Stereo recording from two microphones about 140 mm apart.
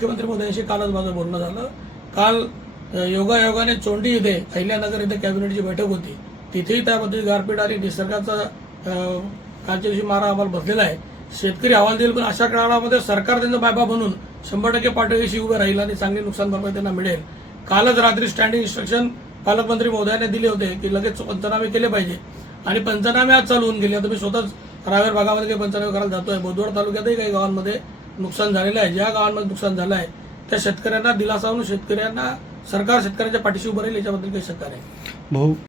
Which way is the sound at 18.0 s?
20° right (ahead or behind).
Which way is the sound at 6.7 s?
20° right (ahead or behind).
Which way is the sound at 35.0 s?
35° right (ahead or behind).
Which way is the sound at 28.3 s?
20° right (ahead or behind).